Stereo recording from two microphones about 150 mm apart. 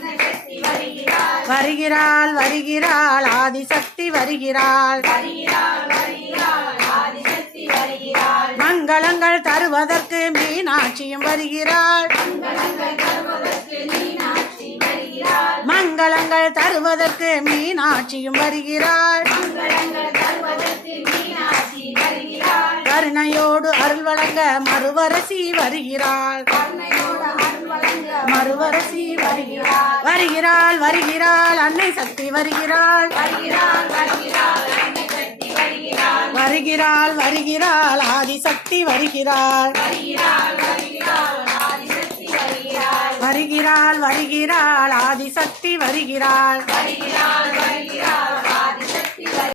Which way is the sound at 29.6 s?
5° left (ahead or behind).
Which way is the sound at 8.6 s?
Centre (ahead or behind).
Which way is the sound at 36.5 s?
10° left (ahead or behind).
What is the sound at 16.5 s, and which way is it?
Child singing, 5° left (ahead or behind).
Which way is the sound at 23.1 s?
5° left (ahead or behind).